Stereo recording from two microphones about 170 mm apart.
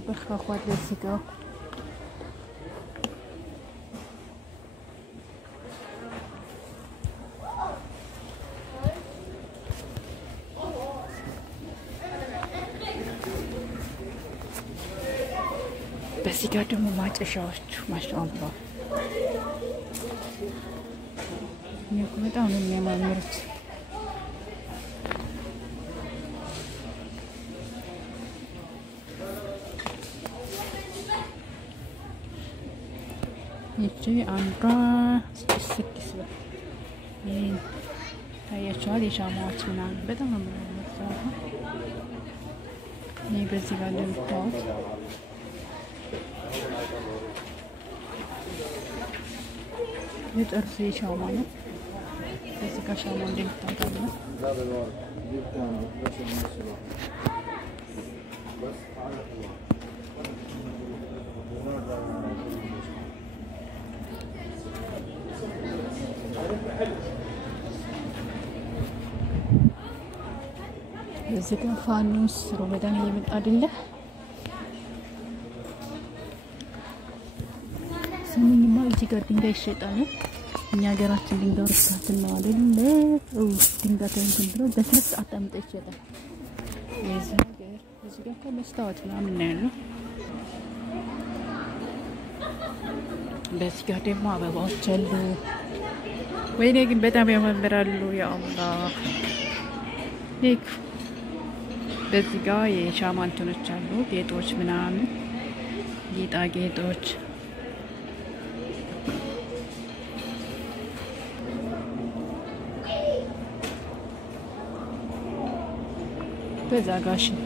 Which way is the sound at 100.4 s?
5° right (ahead or behind).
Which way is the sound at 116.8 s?
10° right (ahead or behind).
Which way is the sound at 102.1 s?
5° right (ahead or behind).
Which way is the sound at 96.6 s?
5° right (ahead or behind).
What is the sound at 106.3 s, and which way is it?
Speech, 20° right (ahead or behind).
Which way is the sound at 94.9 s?
15° left (ahead or behind).